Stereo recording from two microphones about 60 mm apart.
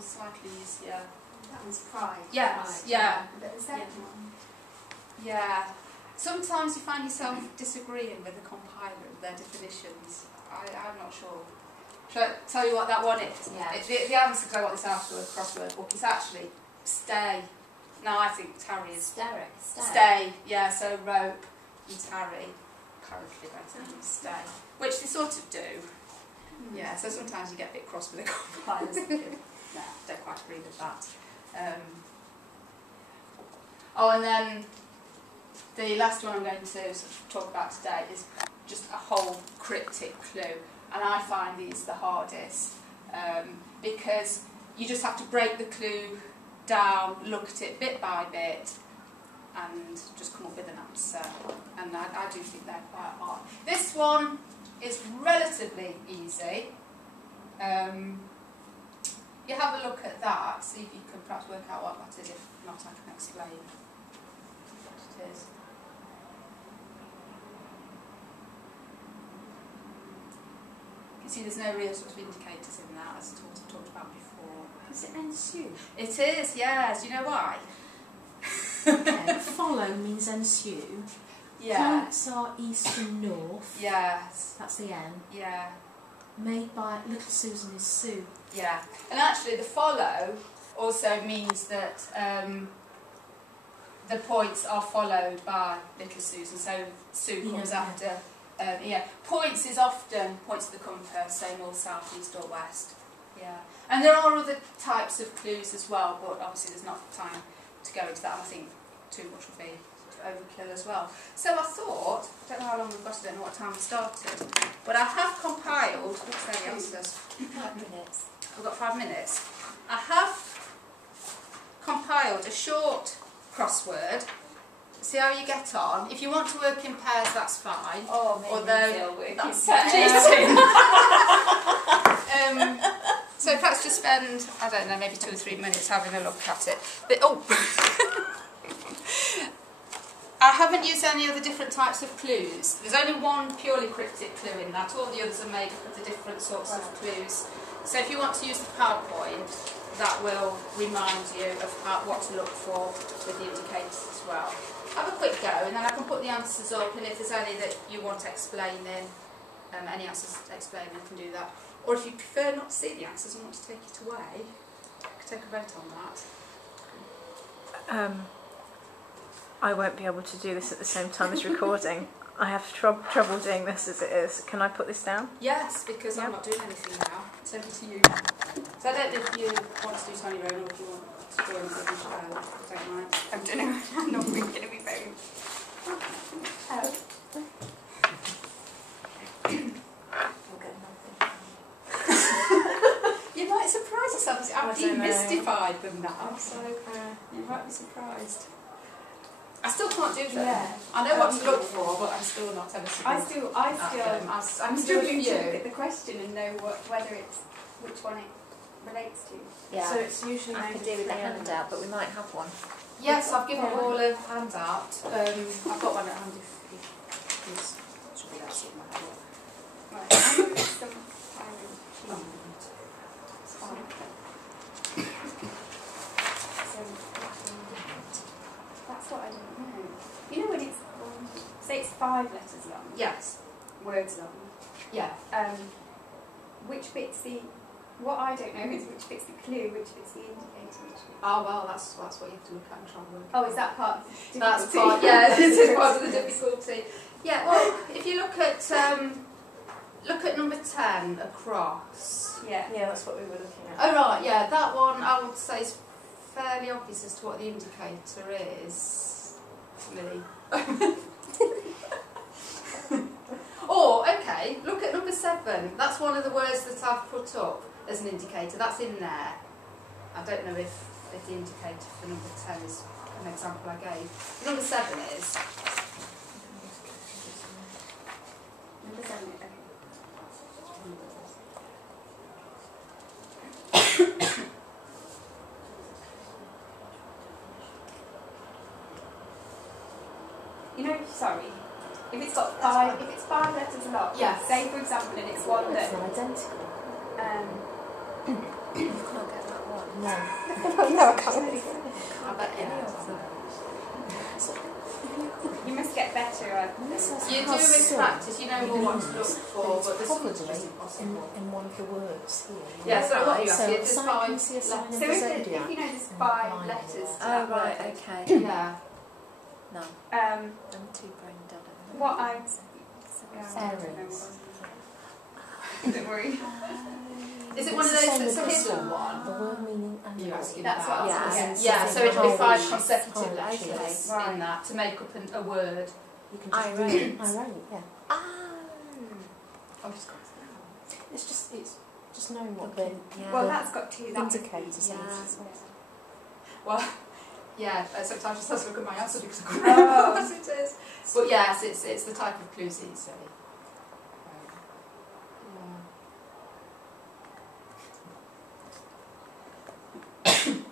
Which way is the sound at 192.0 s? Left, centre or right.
Centre.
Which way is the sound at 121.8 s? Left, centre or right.
Centre.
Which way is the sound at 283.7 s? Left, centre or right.
Centre.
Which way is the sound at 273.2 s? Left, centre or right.
Centre.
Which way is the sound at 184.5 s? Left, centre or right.
Centre.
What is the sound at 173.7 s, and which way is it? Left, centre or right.
Speech, centre.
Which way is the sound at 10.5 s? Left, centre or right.
Centre.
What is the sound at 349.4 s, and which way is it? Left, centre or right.
Speech, centre.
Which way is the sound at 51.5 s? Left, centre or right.
Centre.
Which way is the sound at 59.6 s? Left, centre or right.
Centre.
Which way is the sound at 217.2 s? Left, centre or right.
Centre.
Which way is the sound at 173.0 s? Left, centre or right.
Right.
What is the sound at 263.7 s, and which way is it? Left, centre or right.
A woman's voice, centre.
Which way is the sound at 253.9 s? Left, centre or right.
Centre.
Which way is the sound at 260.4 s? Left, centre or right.
Centre.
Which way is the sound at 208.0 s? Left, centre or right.
Centre.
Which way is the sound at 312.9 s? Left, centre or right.
Centre.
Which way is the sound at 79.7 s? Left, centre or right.
Right.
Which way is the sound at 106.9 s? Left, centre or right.
Centre.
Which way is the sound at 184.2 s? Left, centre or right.
Centre.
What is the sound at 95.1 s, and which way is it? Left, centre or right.
A woman's voice, centre.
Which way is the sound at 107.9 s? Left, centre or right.
Centre.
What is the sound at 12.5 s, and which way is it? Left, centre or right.
A woman's voice, centre.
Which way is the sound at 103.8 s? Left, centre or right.
Centre.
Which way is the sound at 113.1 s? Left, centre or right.
Centre.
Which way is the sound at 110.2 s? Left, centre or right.
Centre.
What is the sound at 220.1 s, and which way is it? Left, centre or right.
Cough, centre.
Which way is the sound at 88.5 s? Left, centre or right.
Centre.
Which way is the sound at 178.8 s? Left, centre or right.
Centre.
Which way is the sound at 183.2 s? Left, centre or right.
Centre.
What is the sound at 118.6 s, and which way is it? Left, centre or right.
A woman's voice, centre.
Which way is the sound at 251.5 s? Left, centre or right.
Centre.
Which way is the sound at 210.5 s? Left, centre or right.
Centre.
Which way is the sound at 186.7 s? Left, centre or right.
Centre.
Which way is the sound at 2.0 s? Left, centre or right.
Centre.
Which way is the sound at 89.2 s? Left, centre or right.
Centre.